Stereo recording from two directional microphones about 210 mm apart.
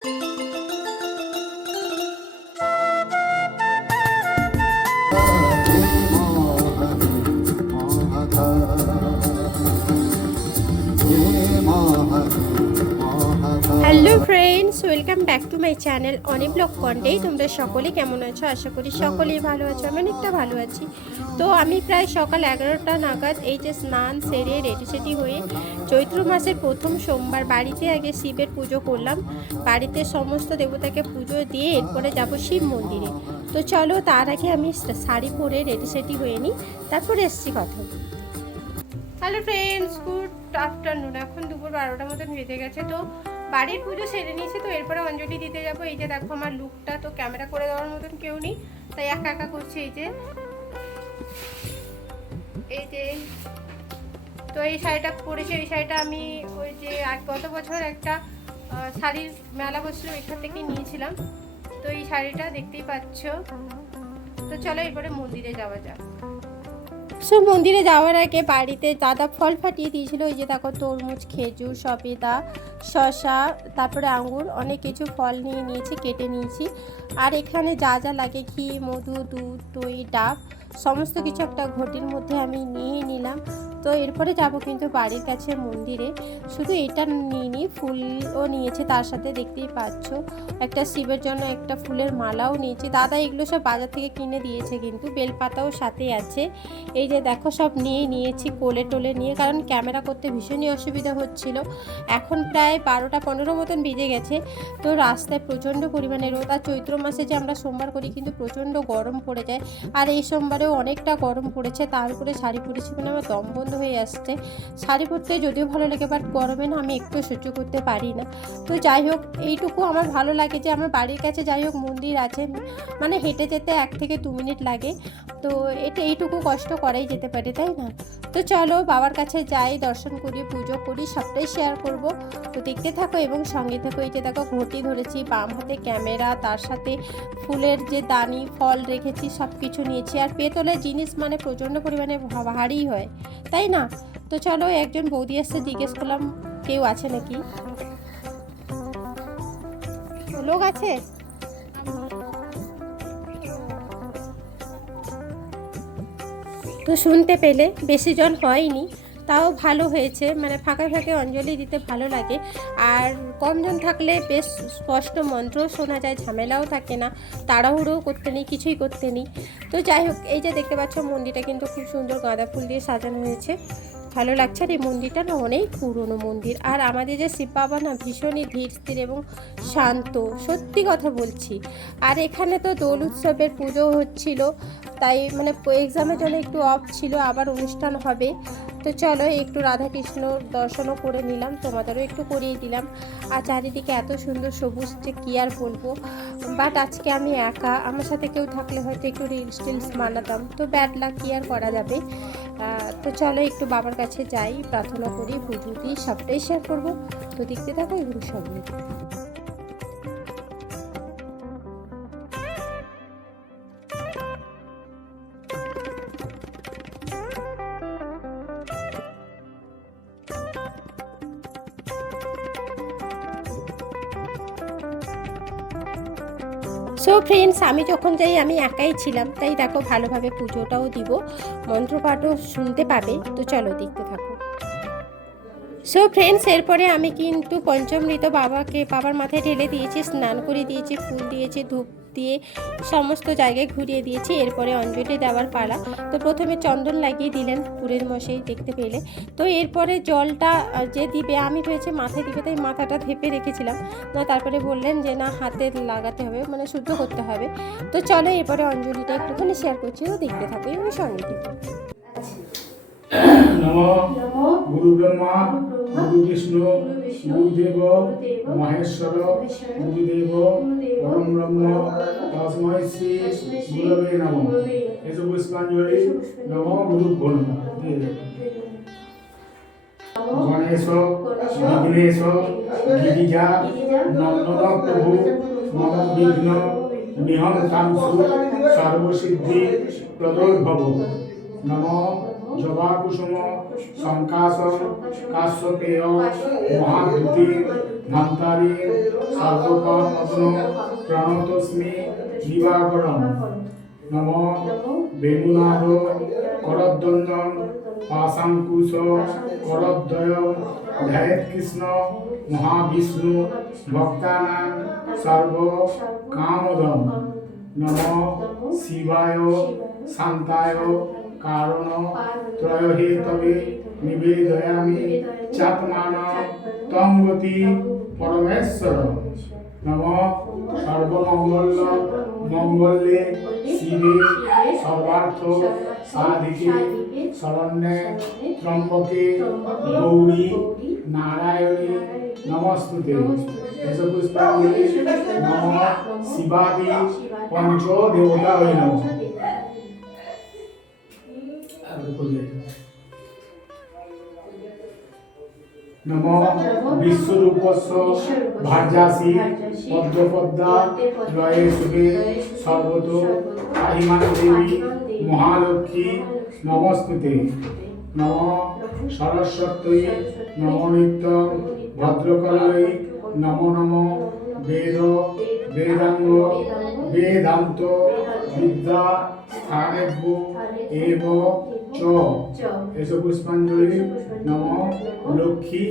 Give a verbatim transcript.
Hello friends, welcome back to my channel Oni blog কন্টেই। তোমরা সকলে কেমন আছো? আশা করি সকলেই ভালো আছো। আমি অনেকটা ভালো আছি। তো আমি প্রায় সকাল এগারোটা নাগাদ এই যে স্নান সেরে রেডি সেটি হয়ে চৈত্র মাসের প্রথম সোমবার বাড়িতে আগে শিবের পুজো করলাম। বাড়িতে সমস্ত দেবতাকে পুজো দিয়ে এরপরে যাব শিব মন্দিরে। তো চলো, তার আগে আমি শাড়ি পরে রেডি সেটি হয়ে নিই, তারপরে এসছি কথা বলতে। Hello friends, good afternoon. এখন দুপুর বারোটার মতন বেজে গেছে। তো বাড়ির পুজো সেরে নিয়েছে, তো এরপরে অঞ্জলি দিতে যাবো। এই যে দেখো আমার লুকটা, তো ক্যামেরা করে দেওয়ার মতন কেউ নেই, তাই একা একা করছে। এই যে এই যে তো এই শাড়িটা পরেছি। এই শাড়িটা আমি ওই যে আর গত বছর একটা শাড়ির মেলা বসছিল, এখান থেকে নিয়েছিলাম। তো এই শাড়িটা দেখতেই পাচ্ছ। তো চলো এরপরে মন্দিরে যাওয়া যাক। সো মন্দিরে যাওয়ার আগে বাড়িতে দাদা ফল ফাটিয়ে দিয়েছিল। ওই যে দেখো তরমুজ, খেজুর, সবেদা, শসা, তারপরে আঙ্গুর, অনেক কিছু ফল নিয়ে নিয়েছি, কেটে নিয়েছি। আর এখানে যা যা লাগে ঘি, মধু, দুধ, দই, ডাব, সমস্ত কিছু একটা ঘটির মধ্যে আমি নিয়ে নিলাম। তো এরপরে যাব কিন্তু বাড়ির কাছে মন্দিরে। শুধু এটা নিয়ে নিই, ফুলও নিয়েছি তার সাথে, দেখতেই পাচ্ছ। একটা শিবের জন্য একটা ফুলের মালাও নিয়েছি। দাদা এগুলো সব বাজার থেকে কিনে দিয়েছে, কিন্তু বেলপাতাও সাথে আছে। এই যে দেখো সব নিয়ে নিয়েছি কোলে টোলে নিয়ে, কারণ ক্যামেরা করতে ভীষণই অসুবিধা হচ্ছিল। এখন প্রায় বারোটা পনেরো মতন বেজে গেছে। তো রাস্তায় প্রচণ্ড পরিমাণে রোদ। আর চৈত্র মাসে যে আমরা সোমবার করি কিন্তু প্রচণ্ড গরম পড়ে যায়। আর এই সোমবারেও অনেকটা গরম পড়েছে। তার উপরে শাড়ি পরেছি মানে আমার দম বন্ধ হয়ে আসছে। শাড়ি পরতে যদিও ভালো লাগে, বাট গরমে না আমি একটু সহ্য করতে পারি না। তো যাই হোক, এইটুকু আমার ভালো লাগে যে আমার বাড়ির কাছে যাই হোক মন্দির আছে, মানে হেঁটে যেতে এক থেকে দু মিনিট লাগে। তো এটা এইটুকু কষ্ট করাই যেতে পারে, তাই না? তো চলো বাবার কাছে যাই, দর্শন করি, পুজো করি, সবটাই শেয়ার করব। তো দেখতে থাকো এবং সঙ্গে থাকো। এই যে দেখো ঘটি ধরেছি, বাম হাতে ক্যামেরা, তার সাথে ফুলের যে দানি, ফল রেখেছি, সব কিছু নিয়েছি। আর পেতলের জিনিস মানে প্রচণ্ড পরিমাণে ভারী হয়, তাই না? তো চলো, একজন বৌদি আসছে, জিজ্ঞেস করলাম কেউ আছে নাকি, লোক আছে? তো শুনতে পেলে বেশি জন হয়নি, তাও ভালো হয়েছে। মানে ফাঁকে ফাঁকে অঞ্জলি দিতে ভালো লাগে। আর কমজন থাকলে বেশ স্পষ্ট মন্ত্রও শোনা যায়, ঝামেলাও থাকে না, তাড়াহুড়োও করতে নেই, কিছুই করতে নেই। তো যাই হোক, এই যে দেখতে পাচ্ছ মন্দিরটা কিন্তু খুব সুন্দর গাঁদা ফুল দিয়ে সাজানো হয়েছে, ভালো লাগছে। আর এই মন্দিরটা না অনেক পুরনো মন্দির। আর আমাদের যে শিব বাবা না ভীষণই ধীর স্থির এবং শান্ত, সত্যি কথা বলছি। আর এখানে তো দোল উৎসবের পুজো হচ্ছিল, তাই মানে এক্সামের জন্য একটু অফ ছিল, আবার অনুষ্ঠান হবে। তো চলো একটু রাধাকৃষ্ণ দর্শনও করে নিলাম, তোমাদেরও একটু করিয়ে দিলাম। আর চারিদিকে এত সুন্দর সবুজ যে কী আর বলবো। বাট আজকে আমি একা, আমার সাথে কেউ থাকলে হয়তো একটু রিলস টিলস বানাতাম। তো ব্যাড লাক, কী আর করা যাবে। তো চলো একটু বাবার কাছে যাই, প্রার্থনা করি, পুজো দিই, সবটাই শেয়ার করবো। তো দেখতে থাকো এগুলো সব। সো ফ্রেন্ডস, আমি যখন যাই আমি একাই ছিলাম, তাই দেখো ভালোভাবে পুজোটাও দিব, মন্ত্রপাঠও শুনতে পাবে। তো চলো দেখতে থাকো। সো ফ্রেন্ডস, এরপরে আমি কিন্তু পঞ্চামৃত বাবাকে বাবার মাথায় ঢেলে দিয়েছি, স্নান করে দিয়েছি, ফুল দিয়েছি, ধূপ দিয়ে সমস্ত জায়গায় ঘুরিয়ে দিয়েছি। এরপরে অঞ্জলি দেওয়ার পালা। তো প্রথমে চন্দন লাগিয়ে দিলেন পুরের মশাই, দেখতে পেলে। তো এরপরে জলটা যে দিবে, আমি ভেবেছি মাথায় দিবে, তাই মাথাটা ধেপে রেখেছিলাম না, তারপরে বললেন যে না, হাতে লাগাতে হবে, মানে শুদ্ধ করতে হবে। তো চলো এরপরে অঞ্জলিটা একটুখানি শেয়ার করছি, তো দেখতে থাকো এবং সঙ্গে থেকে। নমো গুরু ব্রহ্মা গুরু বিষ্ণু গুরুদেব মহেশ্বর গুরুদেব পরম ব্রহ্ম তস্मै শ্রী গুরবে নমঃ। এসব পুষ্পাঞ্জলি নমো গুরুভ্যো নমঃ। গণেশ বিঘ্নেশ গিরিজা নন্দন প্রভু মম বিঘ্ন নিহন্তাংশু সর্বসিদ্ধি প্রদোদ্ভব। নমো জবাকুসুম সংকাশম কাশ্যপেয় মহাদ্যুতি ধান্তারি সর্বপাপন প্রণতস্মি দিবাকরম। নমো বেণুনাদ করদ্দণ্ডম পাশাঙ্কুশ করদ্বয় ধ্যায়েৎ কৃষ্ণ মহাবিষ্ণু ভক্তানাং সর্ব কামদম। নমো শিবায় শান্তায় কারণ ত্রয়হেতবে নিবেদয়ামি চাত্মান তঙ্গতি পরমেশ্বর। নমো সর্বমঙ্গল মঙ্গলে শিবে সর্বার্থ সাধিকে শরণ্যে ত্রম্বকে গৌরী নারায়ণী নমস্তুতে। এসব পুষ্পাঞ্জলি নমঃ শিবাদি পঞ্চ দেবতা হই নমঃ। নমো বিশ্বরূপস্য ভার্যাসি পদ্মপদ্মা লয়ে শুভে সর্বত আহিমান দেবী মহালক্ষ্মী নমস্তুতে। নমো সরস্বত্যৈ নমো নিত্য ভদ্রকলৈ নমো নমো বেদ বেদাঙ্গ বেদান্ত বিদ্যা স্থানেভ্য এব চ। এসব পুষ্পাঞ্জলি নমো লক্ষ্মী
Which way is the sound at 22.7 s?
40° right (ahead or behind).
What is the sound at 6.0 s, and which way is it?
Music, 20° right (ahead or behind).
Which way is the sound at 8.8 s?
20° right (ahead or behind).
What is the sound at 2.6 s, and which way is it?
Flute, centre (ahead or behind).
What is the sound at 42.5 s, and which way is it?
A woman's voice, centre (ahead or behind).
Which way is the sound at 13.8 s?
40° right (ahead or behind).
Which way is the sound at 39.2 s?
Centre (ahead or behind).